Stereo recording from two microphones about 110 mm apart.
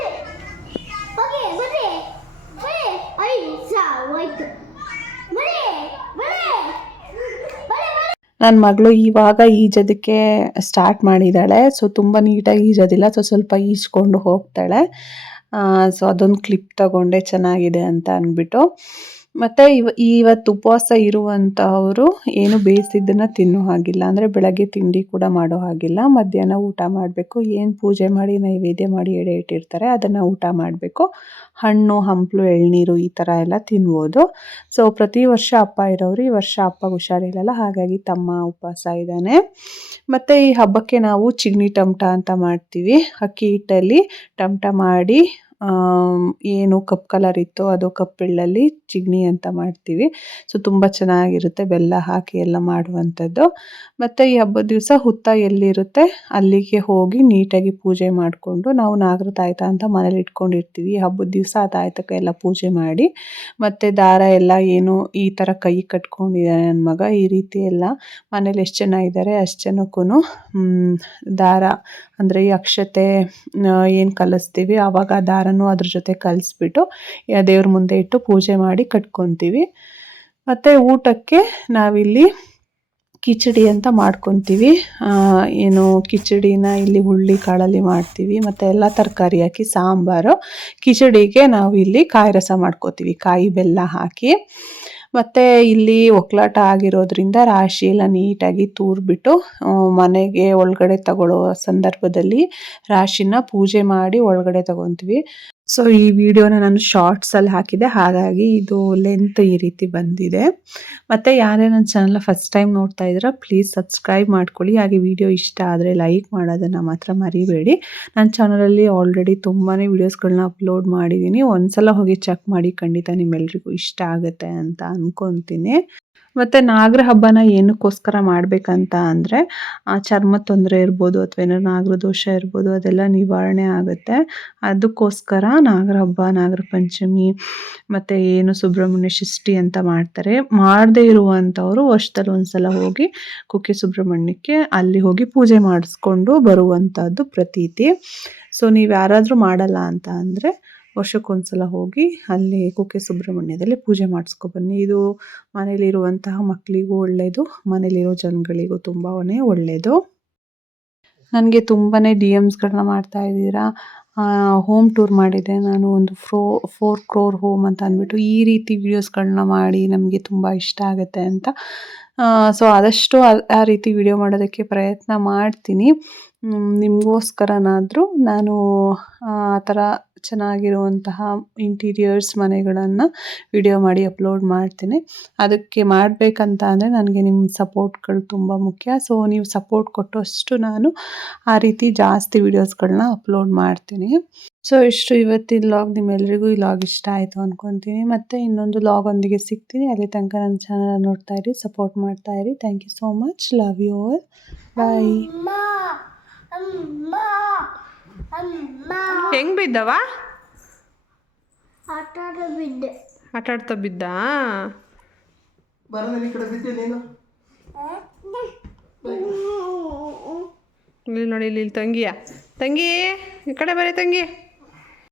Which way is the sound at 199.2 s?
5° left (ahead or behind).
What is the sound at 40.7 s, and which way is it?
Speech, 5° right (ahead or behind).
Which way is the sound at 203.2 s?
35° right (ahead or behind).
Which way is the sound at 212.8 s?
Centre (ahead or behind).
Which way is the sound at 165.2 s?
10° left (ahead or behind).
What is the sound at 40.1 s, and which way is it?
Speech, 20° right (ahead or behind).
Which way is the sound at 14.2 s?
15° left (ahead or behind).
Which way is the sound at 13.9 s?
55° left (ahead or behind).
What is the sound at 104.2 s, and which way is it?
Speech, 10° left (ahead or behind).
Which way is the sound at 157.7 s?
25° right (ahead or behind).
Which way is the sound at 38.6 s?
10° left (ahead or behind).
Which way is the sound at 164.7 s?
35° left (ahead or behind).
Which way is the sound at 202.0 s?
5° right (ahead or behind).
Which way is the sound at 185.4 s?
45° right (ahead or behind).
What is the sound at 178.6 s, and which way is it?
Speech, 20° left (ahead or behind).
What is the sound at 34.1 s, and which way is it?
Speech, 25° left (ahead or behind).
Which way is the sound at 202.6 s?
15° right (ahead or behind).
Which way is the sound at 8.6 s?
20° left (ahead or behind).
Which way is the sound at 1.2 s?
65° right (ahead or behind).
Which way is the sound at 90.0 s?
10° right (ahead or behind).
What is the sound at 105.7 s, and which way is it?
Speech, 25° right (ahead or behind).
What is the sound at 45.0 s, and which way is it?
Speech, 5° left (ahead or behind).